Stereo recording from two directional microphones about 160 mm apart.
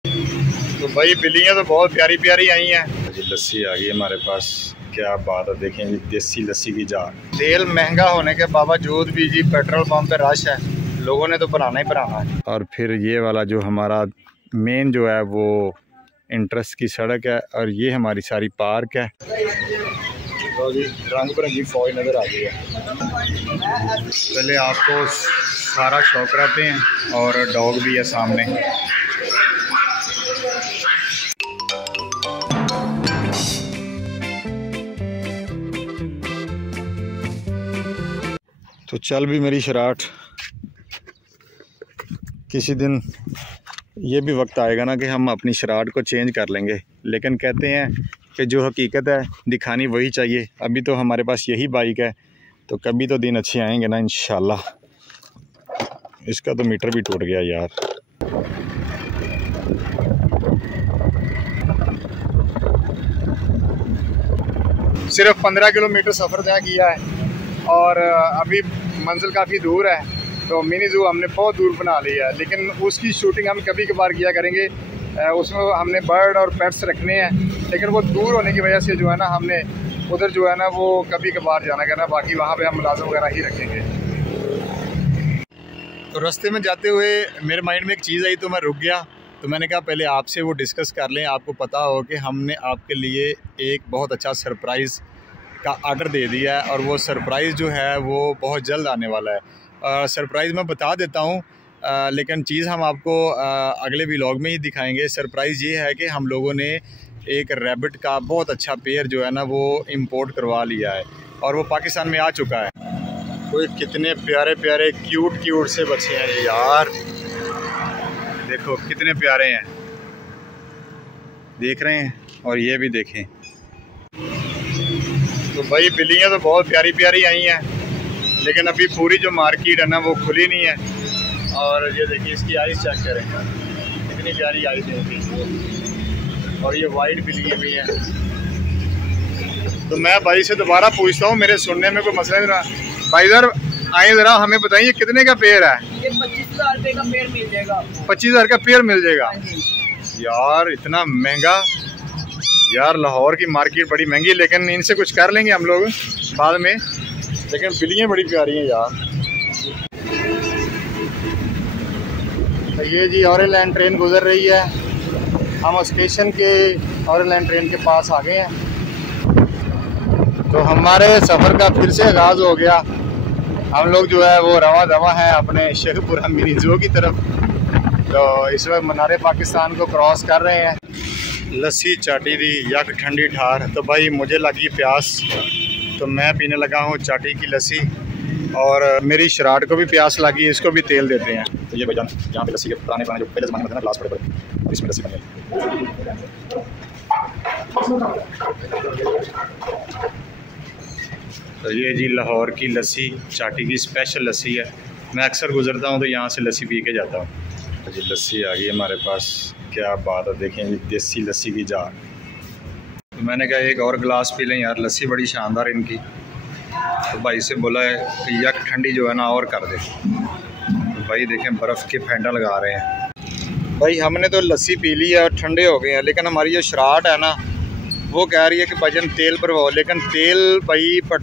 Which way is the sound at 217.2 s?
5° right (ahead or behind).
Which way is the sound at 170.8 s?
30° left (ahead or behind).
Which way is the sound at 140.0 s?
5° left (ahead or behind).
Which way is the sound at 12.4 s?
10° right (ahead or behind).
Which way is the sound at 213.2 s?
5° right (ahead or behind).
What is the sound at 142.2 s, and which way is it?
A man's voice, 15° right (ahead or behind).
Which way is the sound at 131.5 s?
5° left (ahead or behind).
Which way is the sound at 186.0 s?
10° right (ahead or behind).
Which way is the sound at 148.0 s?
10° right (ahead or behind).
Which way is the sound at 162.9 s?
30° left (ahead or behind).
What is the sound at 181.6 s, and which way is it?
Speech, 10° right (ahead or behind).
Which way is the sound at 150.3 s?
5° left (ahead or behind).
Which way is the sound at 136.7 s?
20° left (ahead or behind).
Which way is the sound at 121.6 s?
15° right (ahead or behind).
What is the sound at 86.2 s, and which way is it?
Speech, 10° right (ahead or behind).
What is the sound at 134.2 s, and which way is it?
Speech, 15° left (ahead or behind).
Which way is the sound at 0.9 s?
Centre (ahead or behind).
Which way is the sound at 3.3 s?
15° right (ahead or behind).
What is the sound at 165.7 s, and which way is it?
Speech, 30° left (ahead or behind).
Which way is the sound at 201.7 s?
5° right (ahead or behind).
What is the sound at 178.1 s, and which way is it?
Speech, 25° left (ahead or behind).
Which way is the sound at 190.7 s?
15° right (ahead or behind).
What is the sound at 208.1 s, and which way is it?
Speech, 10° right (ahead or behind).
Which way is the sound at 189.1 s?
20° right (ahead or behind).